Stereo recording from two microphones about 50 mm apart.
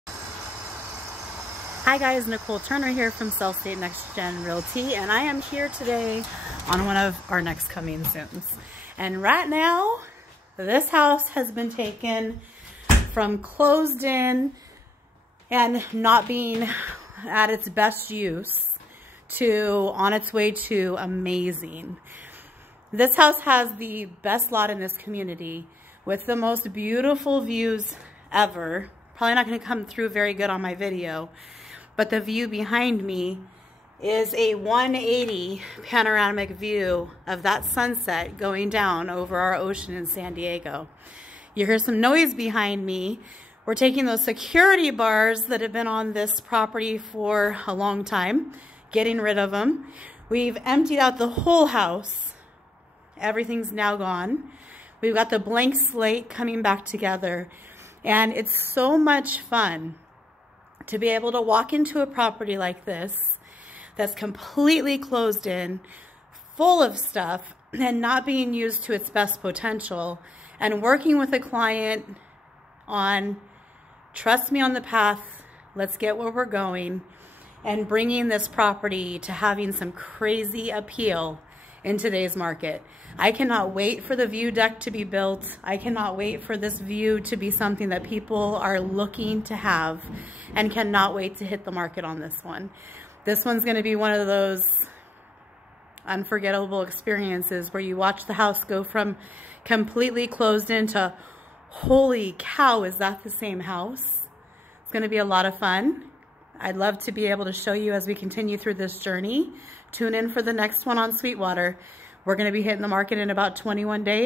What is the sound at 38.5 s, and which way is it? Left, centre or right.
Speech, centre.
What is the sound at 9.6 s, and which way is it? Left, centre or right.
Speech, right.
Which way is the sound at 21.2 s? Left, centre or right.
Centre.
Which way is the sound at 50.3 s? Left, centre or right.
Centre.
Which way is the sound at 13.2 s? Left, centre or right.
Right.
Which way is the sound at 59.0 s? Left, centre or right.
Right.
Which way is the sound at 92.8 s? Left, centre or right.
Right.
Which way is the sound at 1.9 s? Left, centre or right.
Right.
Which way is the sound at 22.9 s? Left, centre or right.
Right.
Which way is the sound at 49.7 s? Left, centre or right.
Right.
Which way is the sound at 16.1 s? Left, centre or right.
Right.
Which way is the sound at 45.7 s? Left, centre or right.
Right.